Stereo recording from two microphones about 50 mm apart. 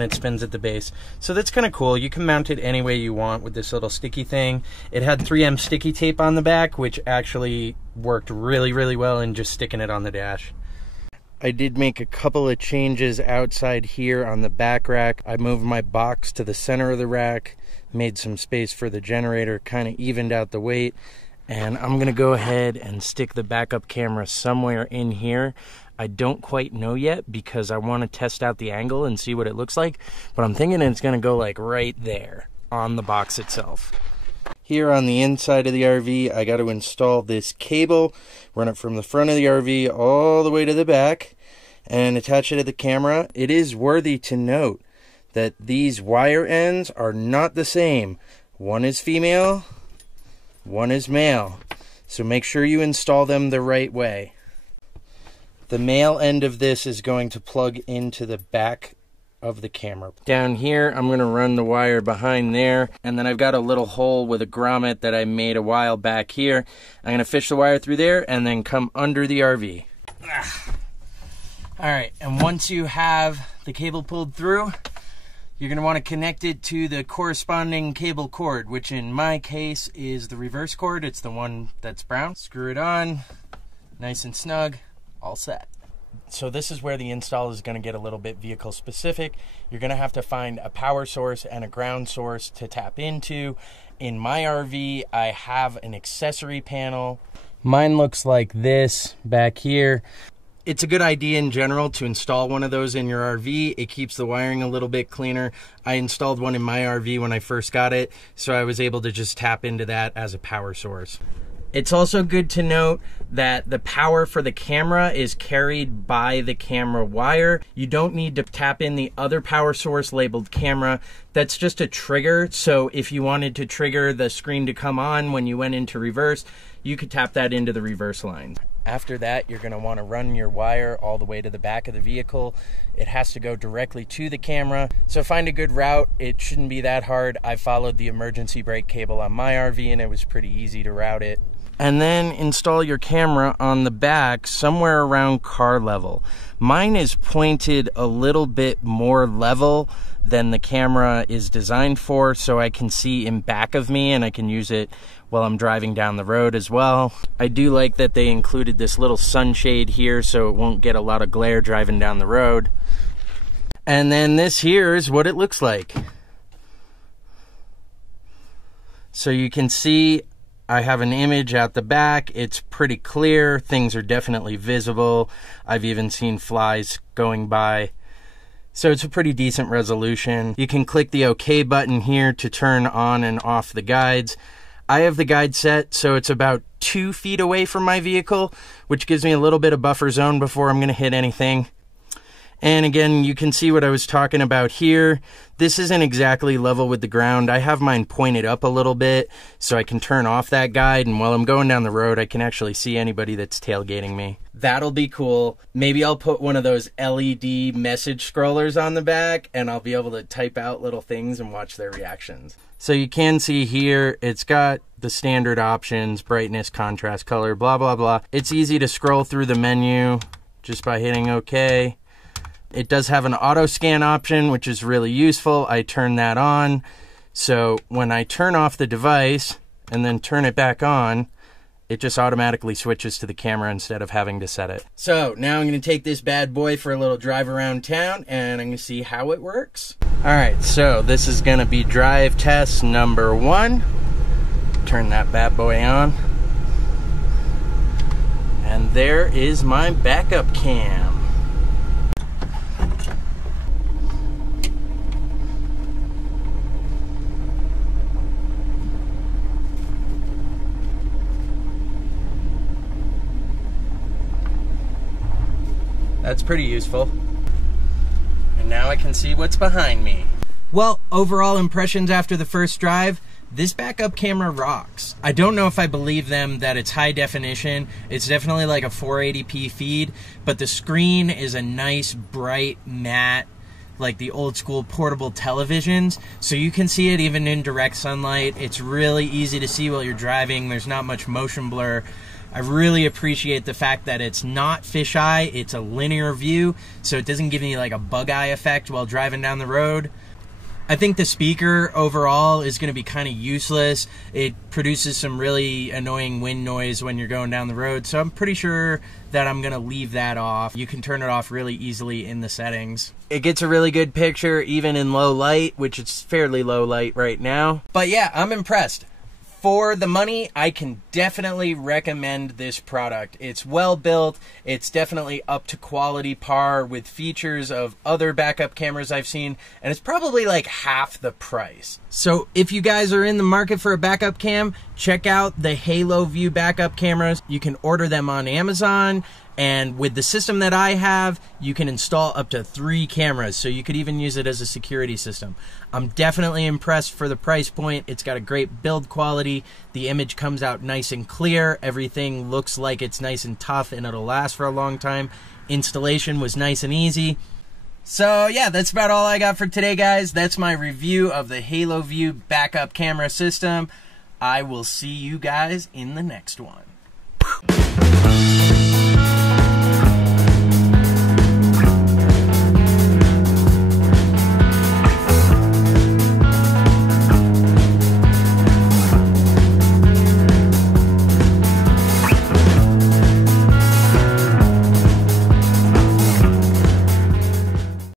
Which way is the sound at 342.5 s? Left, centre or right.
Centre.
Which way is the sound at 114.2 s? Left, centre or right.
Centre.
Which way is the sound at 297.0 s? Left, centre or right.
Centre.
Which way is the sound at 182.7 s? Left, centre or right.
Centre.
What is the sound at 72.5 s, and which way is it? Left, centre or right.
Speech, right.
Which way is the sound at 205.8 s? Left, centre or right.
Centre.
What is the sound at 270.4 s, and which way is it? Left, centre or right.
A man's voice, centre.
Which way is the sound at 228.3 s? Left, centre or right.
Centre.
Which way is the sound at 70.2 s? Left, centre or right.
Centre.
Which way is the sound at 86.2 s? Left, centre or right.
Centre.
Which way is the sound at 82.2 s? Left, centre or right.
Centre.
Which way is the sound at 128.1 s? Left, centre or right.
Centre.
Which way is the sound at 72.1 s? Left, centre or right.
Centre.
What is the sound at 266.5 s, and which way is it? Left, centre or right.
Speech, centre.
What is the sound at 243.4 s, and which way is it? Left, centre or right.
Speech, centre.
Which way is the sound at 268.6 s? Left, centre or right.
Centre.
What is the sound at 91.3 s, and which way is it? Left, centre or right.
Speech, centre.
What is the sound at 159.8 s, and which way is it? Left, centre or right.
Speech, centre.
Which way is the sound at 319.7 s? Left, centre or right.
Centre.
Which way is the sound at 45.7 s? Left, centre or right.
Centre.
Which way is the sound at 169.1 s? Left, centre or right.
Centre.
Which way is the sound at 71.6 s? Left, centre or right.
Right.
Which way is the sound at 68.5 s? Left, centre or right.
Centre.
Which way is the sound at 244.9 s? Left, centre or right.
Centre.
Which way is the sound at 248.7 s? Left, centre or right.
Centre.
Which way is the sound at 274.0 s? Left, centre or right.
Centre.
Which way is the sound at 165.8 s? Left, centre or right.
Centre.